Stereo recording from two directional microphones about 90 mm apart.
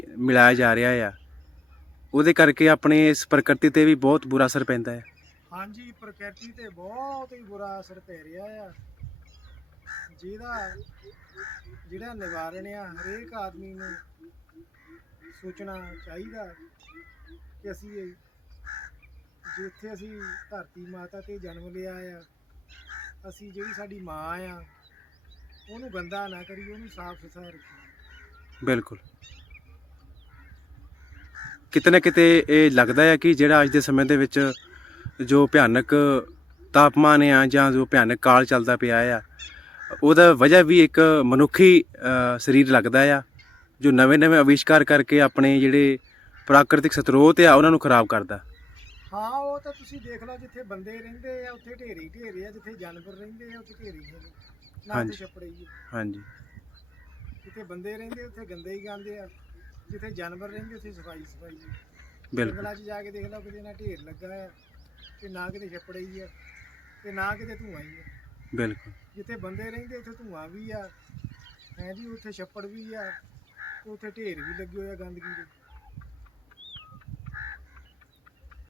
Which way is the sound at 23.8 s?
10° right (ahead or behind).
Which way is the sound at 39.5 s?
5° right (ahead or behind).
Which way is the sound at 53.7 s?
30° right (ahead or behind).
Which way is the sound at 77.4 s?
35° right (ahead or behind).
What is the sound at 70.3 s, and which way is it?
Speech, 15° right (ahead or behind).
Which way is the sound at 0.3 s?
5° right (ahead or behind).